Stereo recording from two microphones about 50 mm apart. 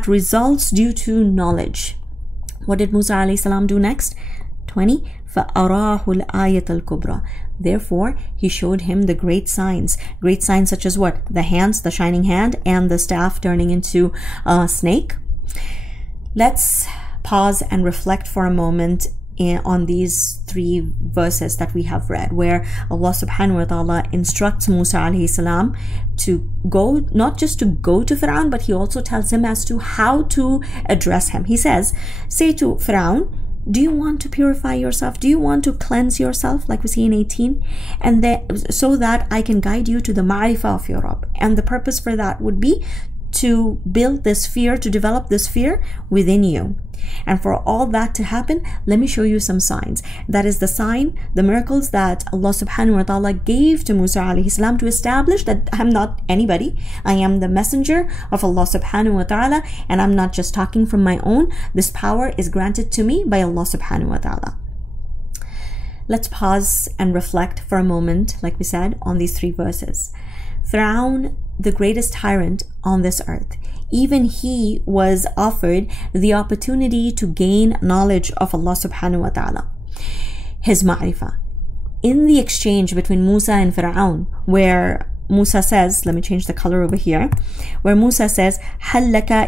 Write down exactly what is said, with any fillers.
results due to knowledge. What did Musa alayhi salam do next? twenty. فَأَرَاهُ الْآيَةَ الْكُبْرَى. Therefore, he showed him the great signs. Great signs such as what? The hands, the shining hand, and the staff turning into a snake. Let's pause and reflect for a moment on these three verses that we have read, where Allah subhanahu wa ta'ala instructs Musa alayhi salam to go, not just to go to Fir'aun, but he also tells him as to how to address him. He says, say to Fir'aun, do you want to purify yourself? Do you want to cleanse yourself, like we see in eighteen? And then, so that I can guide you to the ma'rifah of your Rabb. And the purpose for that would be to build this fear, to develop this fear within you. And for all that to happen, let me show you some signs. That is the sign, the miracles that Allah subhanahu wa ta'ala gave to Musa alayhi salam to establish that I'm not anybody. I am the messenger of Allah subhanahu wa ta'ala, and I'm not just talking from my own. This power is granted to me by Allah subhanahu wa ta'ala. Let's pause and reflect for a moment, like we said, on these three verses. Fir'aun, the greatest tyrant on this earth, even he was offered the opportunity to gain knowledge of Allah subhanahu wa ta'ala, his ma'rifah. In the exchange between Musa and Fir'aun, where Musa says, let me change the color over here, where Musa says, هَلَّكَ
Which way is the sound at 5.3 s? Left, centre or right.
Centre.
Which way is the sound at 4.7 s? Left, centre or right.
Centre.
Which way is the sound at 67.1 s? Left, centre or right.
Centre.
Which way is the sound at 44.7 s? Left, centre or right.
Centre.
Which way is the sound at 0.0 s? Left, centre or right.
Centre.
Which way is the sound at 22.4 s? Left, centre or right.
Centre.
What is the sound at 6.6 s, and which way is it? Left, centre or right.
A woman's voice, right.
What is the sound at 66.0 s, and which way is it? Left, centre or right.
Speech, centre.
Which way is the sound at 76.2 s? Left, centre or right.
Centre.